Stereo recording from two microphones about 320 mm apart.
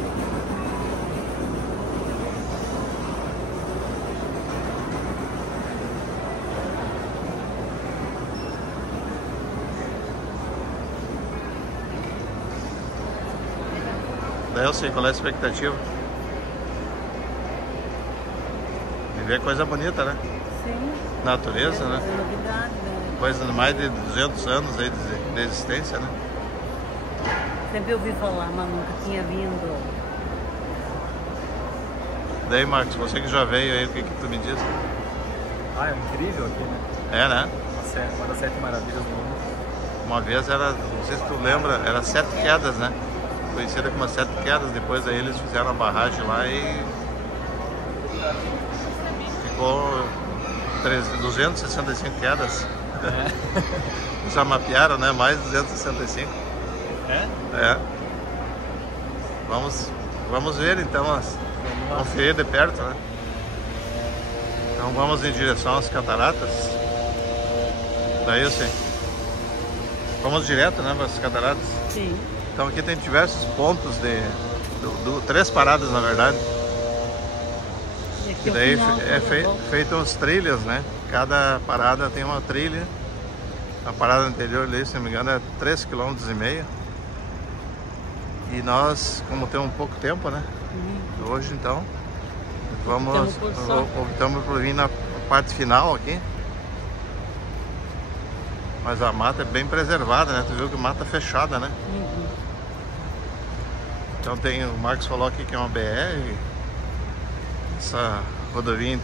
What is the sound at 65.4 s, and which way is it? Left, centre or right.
Speech, centre.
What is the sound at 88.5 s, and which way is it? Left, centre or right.
Speech, centre.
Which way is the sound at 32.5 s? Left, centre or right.
Centre.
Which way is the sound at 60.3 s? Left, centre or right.
Centre.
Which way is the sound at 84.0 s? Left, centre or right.
Centre.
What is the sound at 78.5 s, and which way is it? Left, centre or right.
Speech, centre.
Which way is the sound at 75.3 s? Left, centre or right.
Centre.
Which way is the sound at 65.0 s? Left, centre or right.
Centre.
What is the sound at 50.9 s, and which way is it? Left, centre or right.
Speech, centre.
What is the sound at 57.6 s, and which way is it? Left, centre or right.
Speech, centre.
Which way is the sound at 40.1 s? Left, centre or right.
Centre.